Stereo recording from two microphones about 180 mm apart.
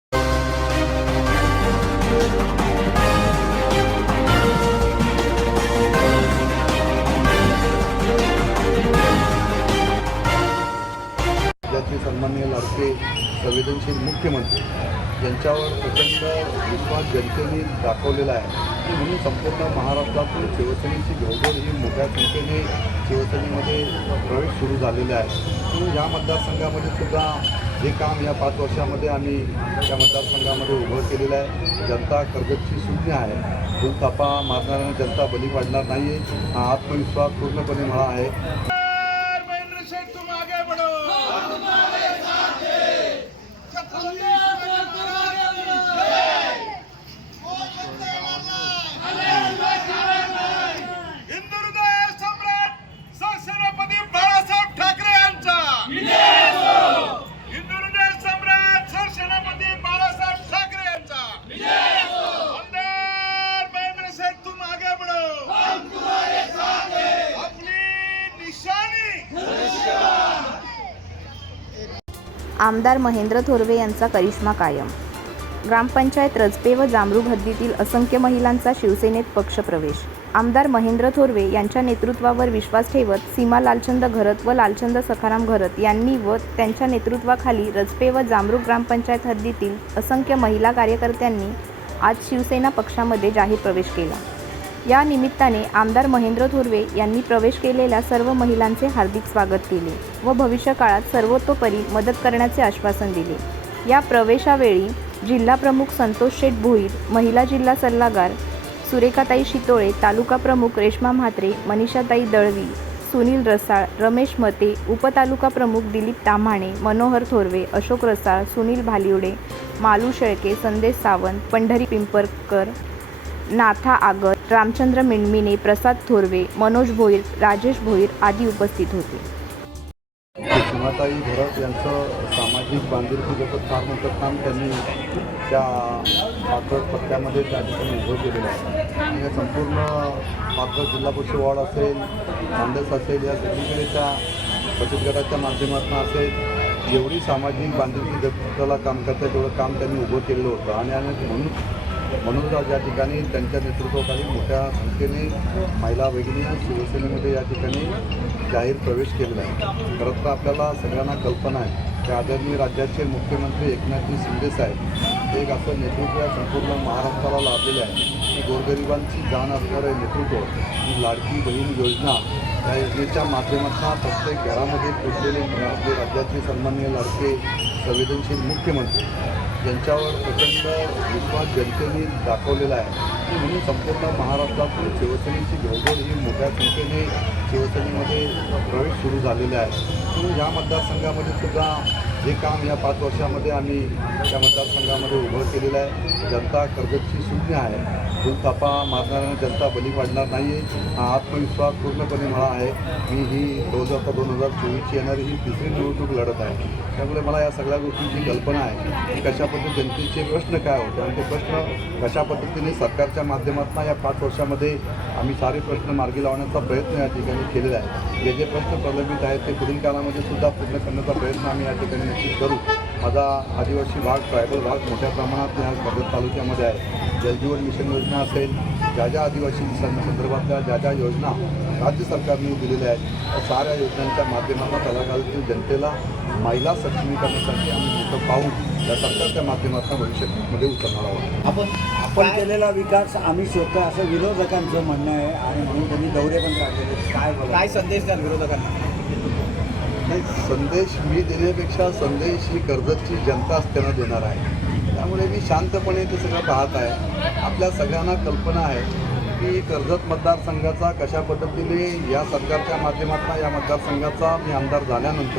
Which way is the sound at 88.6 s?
Centre (ahead or behind).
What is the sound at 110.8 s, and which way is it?
A woman's voice, 10° right (ahead or behind).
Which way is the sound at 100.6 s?
5° right (ahead or behind).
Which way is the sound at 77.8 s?
10° right (ahead or behind).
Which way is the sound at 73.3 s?
20° right (ahead or behind).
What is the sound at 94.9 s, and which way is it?
Speech, 5° right (ahead or behind).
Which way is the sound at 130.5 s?
Centre (ahead or behind).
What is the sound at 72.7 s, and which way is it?
A woman's voice, 10° right (ahead or behind).